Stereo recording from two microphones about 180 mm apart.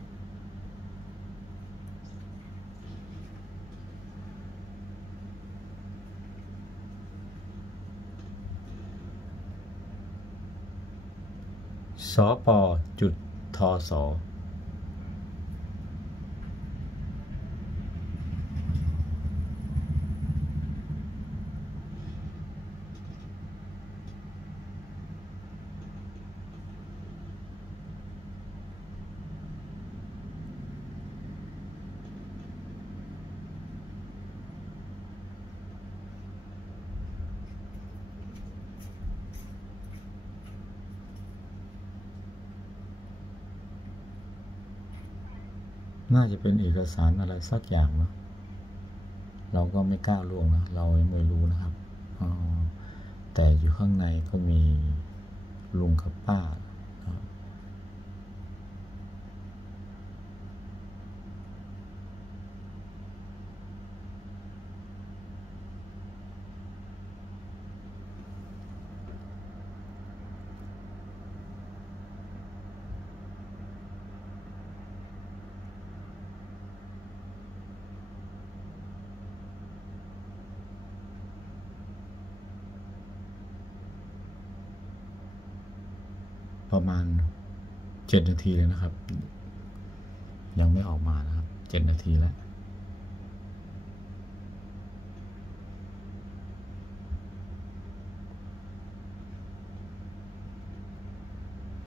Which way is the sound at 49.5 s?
20° left (ahead or behind).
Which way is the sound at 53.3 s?
25° left (ahead or behind).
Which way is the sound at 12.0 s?
20° left (ahead or behind).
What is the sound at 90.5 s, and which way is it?
Speech, 25° left (ahead or behind).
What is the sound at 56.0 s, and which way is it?
Speech, 25° left (ahead or behind).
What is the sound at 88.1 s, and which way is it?
Speech, 25° left (ahead or behind).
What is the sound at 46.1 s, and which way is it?
Speech, 25° left (ahead or behind).